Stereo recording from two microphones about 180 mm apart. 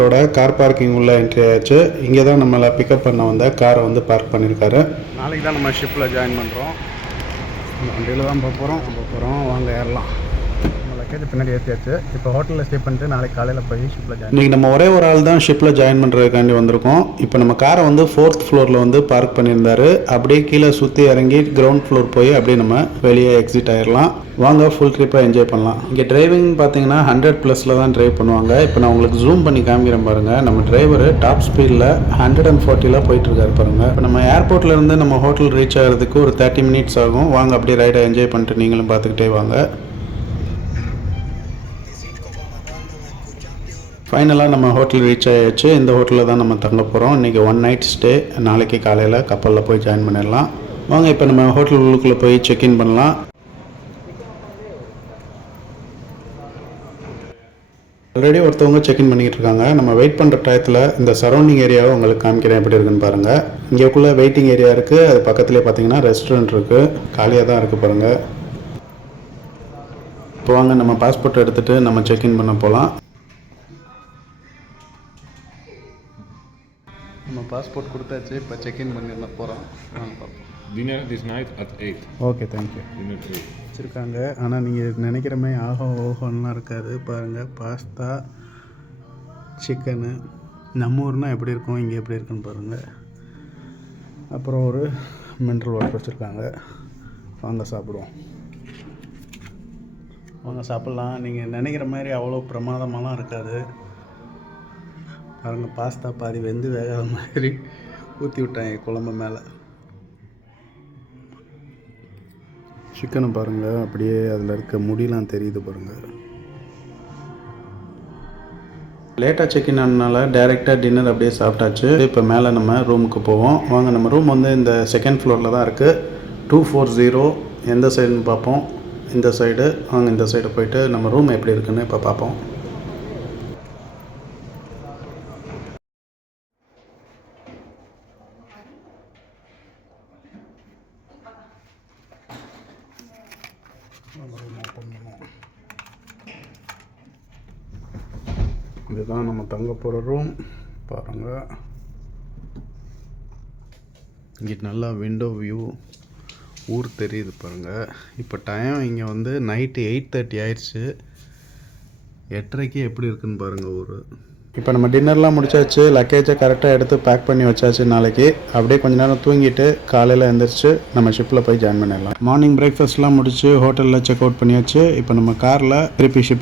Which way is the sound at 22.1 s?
45° right (ahead or behind).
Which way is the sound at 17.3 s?
45° right (ahead or behind).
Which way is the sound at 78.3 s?
5° left (ahead or behind).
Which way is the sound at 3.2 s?
40° right (ahead or behind).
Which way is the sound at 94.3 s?
15° left (ahead or behind).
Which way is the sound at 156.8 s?
5° right (ahead or behind).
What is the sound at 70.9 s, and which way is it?
Speech, 35° right (ahead or behind).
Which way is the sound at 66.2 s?
40° right (ahead or behind).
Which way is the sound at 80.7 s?
55° left (ahead or behind).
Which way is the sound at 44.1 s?
40° right (ahead or behind).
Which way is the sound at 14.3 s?
45° right (ahead or behind).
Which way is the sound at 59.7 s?
30° right (ahead or behind).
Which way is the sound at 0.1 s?
45° right (ahead or behind).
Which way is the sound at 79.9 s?
10° left (ahead or behind).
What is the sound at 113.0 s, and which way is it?
Speech, 10° right (ahead or behind).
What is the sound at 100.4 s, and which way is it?
A man's voice, 5° left (ahead or behind).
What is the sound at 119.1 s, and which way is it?
Speech, 25° right (ahead or behind).